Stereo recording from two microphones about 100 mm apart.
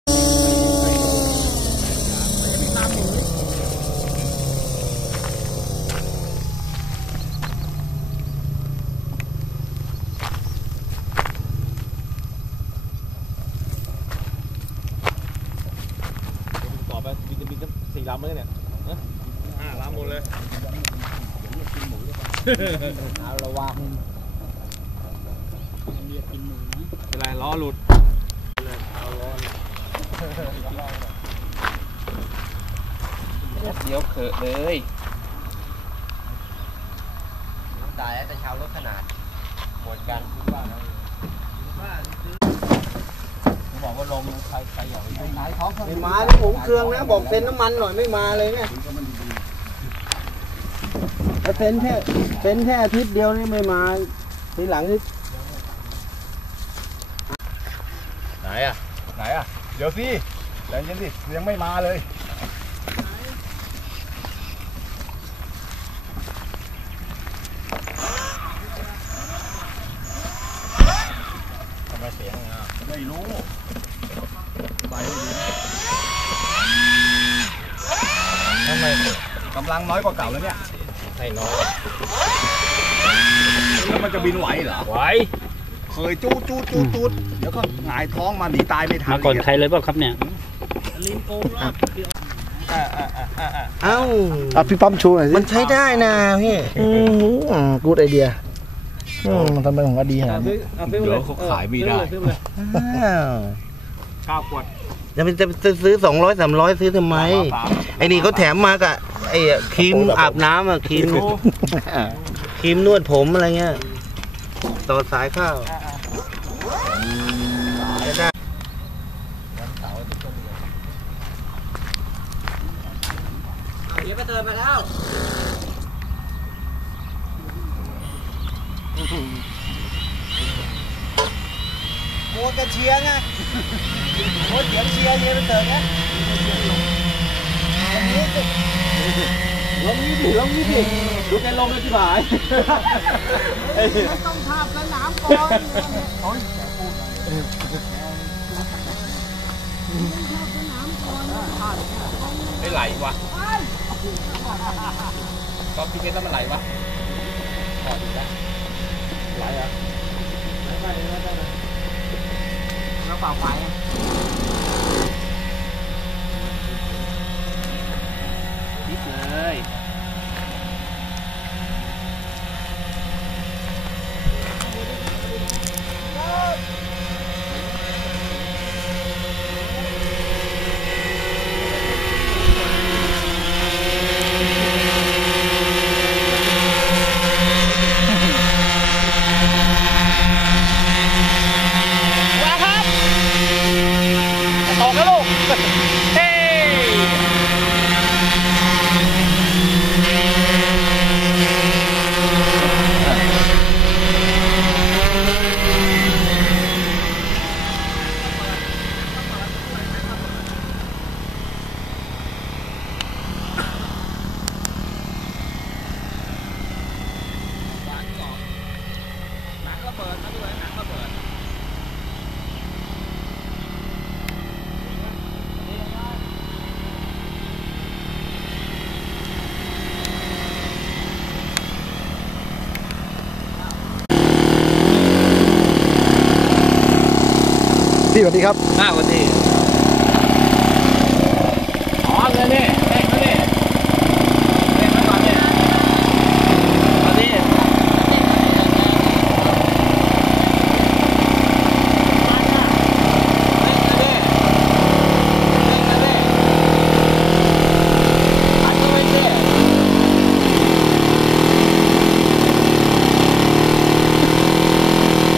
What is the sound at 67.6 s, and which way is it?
Vehicle, 15° left (ahead or behind).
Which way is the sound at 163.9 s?
40° left (ahead or behind).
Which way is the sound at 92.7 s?
35° left (ahead or behind).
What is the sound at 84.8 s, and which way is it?
Speech, centre (ahead or behind).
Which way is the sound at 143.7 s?
35° left (ahead or behind).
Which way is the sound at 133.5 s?
5° right (ahead or behind).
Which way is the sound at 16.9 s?
20° right (ahead or behind).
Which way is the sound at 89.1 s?
15° left (ahead or behind).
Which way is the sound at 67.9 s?
5° right (ahead or behind).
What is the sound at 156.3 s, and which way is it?
Speech, 40° right (ahead or behind).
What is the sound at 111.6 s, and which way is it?
Speech, 10° right (ahead or behind).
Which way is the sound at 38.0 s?
40° right (ahead or behind).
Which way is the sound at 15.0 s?
Centre (ahead or behind).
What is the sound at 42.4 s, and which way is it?
Door, 40° right (ahead or behind).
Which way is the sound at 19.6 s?
20° right (ahead or behind).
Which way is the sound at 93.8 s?
5° right (ahead or behind).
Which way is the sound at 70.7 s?
5° right (ahead or behind).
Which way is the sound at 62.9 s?
20° right (ahead or behind).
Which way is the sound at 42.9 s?
40° right (ahead or behind).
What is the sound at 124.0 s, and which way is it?
Speech, 55° right (ahead or behind).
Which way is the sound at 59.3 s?
5° right (ahead or behind).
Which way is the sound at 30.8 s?
Centre (ahead or behind).